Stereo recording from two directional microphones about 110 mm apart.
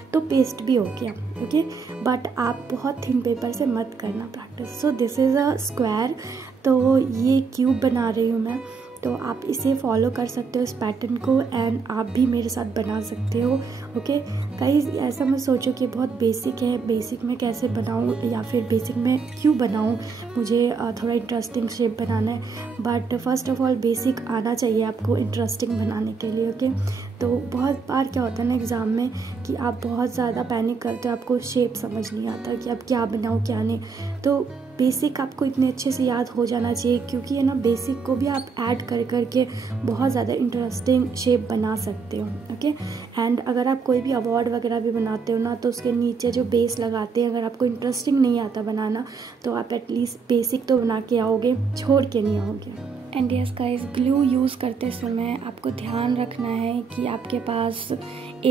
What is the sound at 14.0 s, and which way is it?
Speech, 35° right (ahead or behind).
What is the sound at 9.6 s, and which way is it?
Speech, 25° right (ahead or behind).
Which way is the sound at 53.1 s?
55° right (ahead or behind).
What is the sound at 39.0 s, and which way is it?
Speech, 35° right (ahead or behind).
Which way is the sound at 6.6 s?
25° right (ahead or behind).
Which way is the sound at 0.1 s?
30° right (ahead or behind).